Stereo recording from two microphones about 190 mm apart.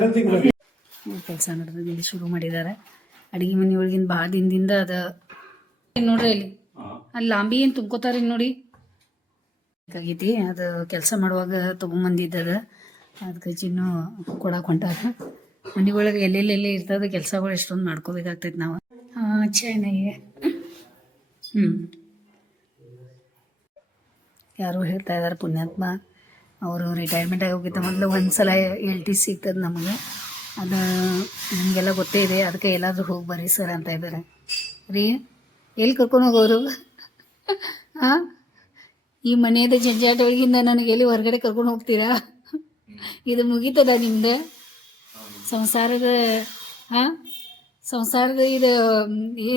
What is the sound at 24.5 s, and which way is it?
Speech, 10° left (ahead or behind).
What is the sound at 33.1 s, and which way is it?
A woman's voice, 15° left (ahead or behind).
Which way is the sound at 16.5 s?
Centre (ahead or behind).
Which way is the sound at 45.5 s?
35° left (ahead or behind).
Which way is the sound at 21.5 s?
Centre (ahead or behind).